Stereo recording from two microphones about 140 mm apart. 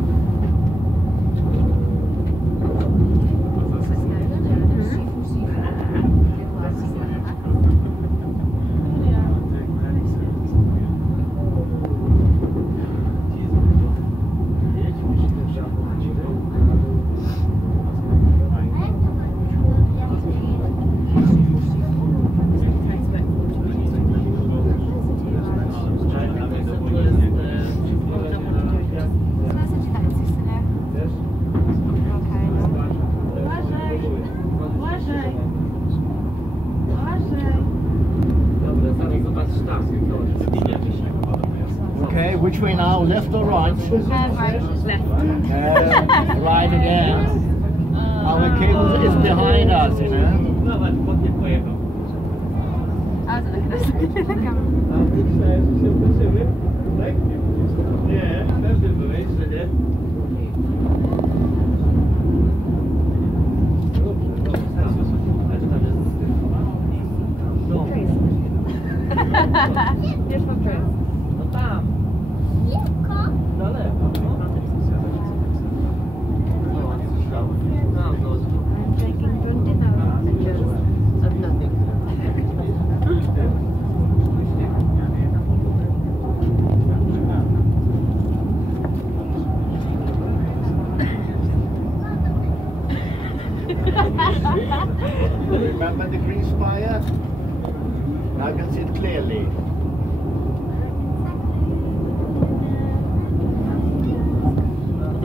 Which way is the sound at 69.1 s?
35° left (ahead or behind).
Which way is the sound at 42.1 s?
65° right (ahead or behind).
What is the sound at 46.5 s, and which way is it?
Speech, 60° right (ahead or behind).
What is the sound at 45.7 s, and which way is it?
Speech, 35° left (ahead or behind).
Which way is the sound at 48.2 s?
60° right (ahead or behind).